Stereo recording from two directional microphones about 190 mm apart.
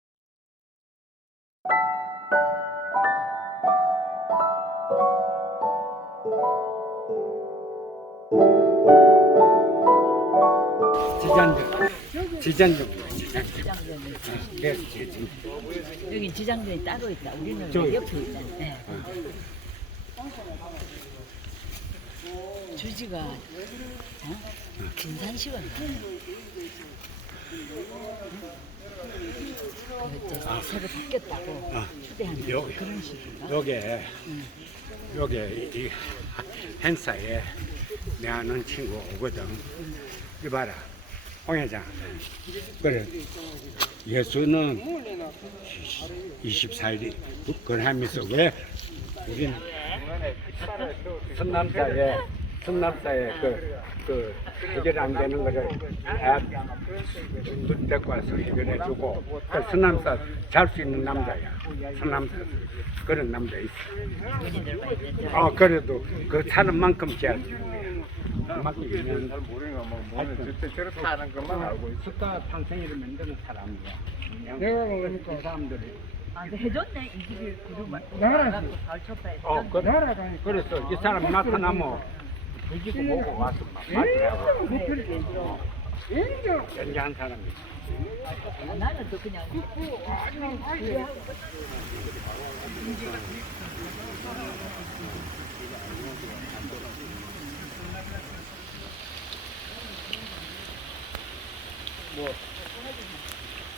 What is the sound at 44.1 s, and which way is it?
Speech, 50° left (ahead or behind).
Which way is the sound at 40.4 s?
5° left (ahead or behind).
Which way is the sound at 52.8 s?
20° left (ahead or behind).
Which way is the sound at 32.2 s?
40° left (ahead or behind).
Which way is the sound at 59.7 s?
20° left (ahead or behind).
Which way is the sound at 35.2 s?
30° left (ahead or behind).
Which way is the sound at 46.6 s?
50° left (ahead or behind).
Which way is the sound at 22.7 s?
45° left (ahead or behind).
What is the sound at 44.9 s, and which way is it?
Speech, 35° left (ahead or behind).